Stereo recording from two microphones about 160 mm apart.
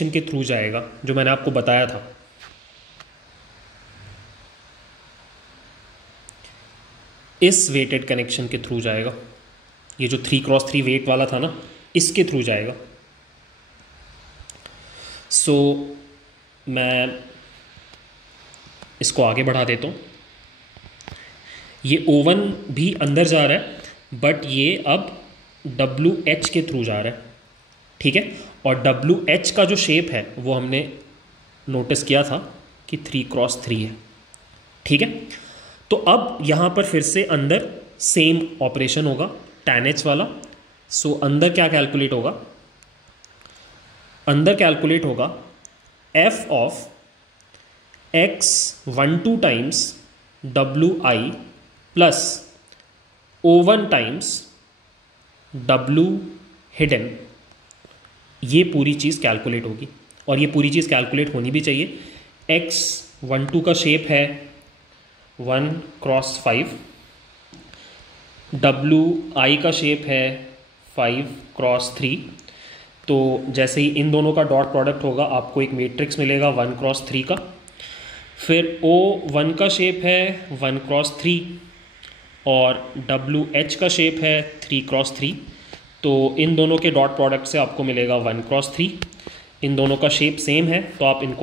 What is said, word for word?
के थ्रू जाएगा जो मैंने आपको बताया था। इस वेटेड कनेक्शन के थ्रू जाएगा, ये जो थ्री क्रॉस थ्री वेट वाला था ना, इसके थ्रू जाएगा। सो so, मैं इसको आगे बढ़ा देता हूँ। ये ओवन भी अंदर जा रहा है, बट ये अब डब्ल्यू एच के थ्रू जा रहा है, ठीक है। और डब्ल्यू एच का जो शेप है वो हमने नोटिस किया था कि थ्री क्रॉस थ्री है, ठीक है। तो अब यहाँ पर फिर से अंदर सेम ऑपरेशन होगा tan h वाला। सो अंदर क्या कैलकुलेट होगा, अंदर कैलकुलेट होगा f of x one two times W I plus O one times W hidden. ये पूरी चीज़ कैलकुलेट होगी और ये पूरी चीज़ कैलकुलेट होनी भी चाहिए। x वन टू का शेप है one cross five, W I का शेप है फाइव क्रॉस थ्री। तो जैसे ही इन दोनों का डॉट प्रोडक्ट होगा आपको एक मैट्रिक्स मिलेगा वन क्रॉस थ्री का। फिर ओ वन का शेप है वन क्रॉस थ्री और डब्ल्यू एच का शेप है थ्री क्रॉस थ्री। तो इन दोनों के डॉट प्रोडक्ट से आपको मिलेगा वन क्रॉस थ्री। इन दोनों का शेप सेम है तो आप इनको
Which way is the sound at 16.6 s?
50° right (ahead or behind).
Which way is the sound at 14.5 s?
50° right (ahead or behind).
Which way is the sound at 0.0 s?
45° right (ahead or behind).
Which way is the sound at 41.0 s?
45° right (ahead or behind).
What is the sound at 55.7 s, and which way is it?
A man's voice, 45° right (ahead or behind).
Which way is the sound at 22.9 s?
45° right (ahead or behind).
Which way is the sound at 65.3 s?
35° right (ahead or behind).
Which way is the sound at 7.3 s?
55° right (ahead or behind).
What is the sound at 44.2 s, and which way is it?
A man's voice, 50° right (ahead or behind).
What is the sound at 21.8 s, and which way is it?
A man's voice, 45° right (ahead or behind).